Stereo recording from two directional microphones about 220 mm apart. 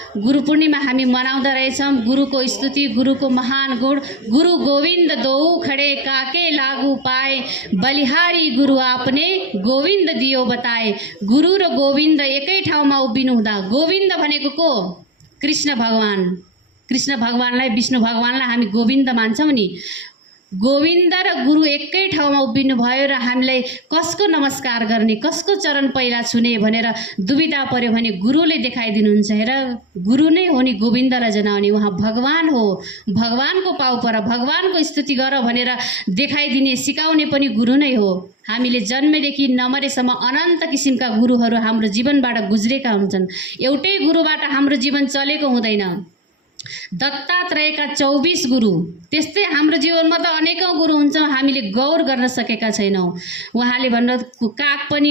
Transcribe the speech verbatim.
गुरु पूर्णिमा हामी मनाउँदा रहेछौँ। गुरुको स्तुति, गुरुको महान गुण, गुरु गोविंद दोऊ खड़े काके लागू पाए, बलिहारी गुरु आपने गोविंद दियो बताए। गुरु र गोविंद एकै ठाउँमा उभिनु हुँदा, गोविंद भनेको को? कृष्ण भगवान। कृष्ण भगवानलाई, विष्णु भगवानलाई हामी गोविंद मान्छौँ नि। गोविंद र गुरु एकै ठाउँमा उभिनु भयो र हामीलाई कसको नमस्कार गर्ने, कसको चरण पहिला छुने भनेर दुविधा पर्यो भने गुरुले देखाइदिनुहुन्छ। हेर, गुरु नै हो नि गोविन्दलाई जनाउने, उहाँ भगवान हो। भगवानको पाउ पर, भगवानको स्तुति गर भनेर देखाइदिने, सिकाउने पनि गुरु नै हो। हामीले जन्मेदेखि नमरेसम्म अनन्त किसिमका गुरुहरू हाम्रो जीवनबाट गुज्रेका हुन्छन्। एउटै गुरुबाट हाम्रो जीवन चलेको हुँदैन। दत्तात्रेयका चौबीस गुरु, त्यस्तै हाम्रो जीवनमा त अनेकौं गुरु हुन्छन्, हामीले गौर गर्न सकेका छैनौँ। उहाँले भन्नु काग पनि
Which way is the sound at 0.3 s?
50° right (ahead or behind).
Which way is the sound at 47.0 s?
50° right (ahead or behind).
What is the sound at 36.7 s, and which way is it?
A woman's voice, 50° right (ahead or behind).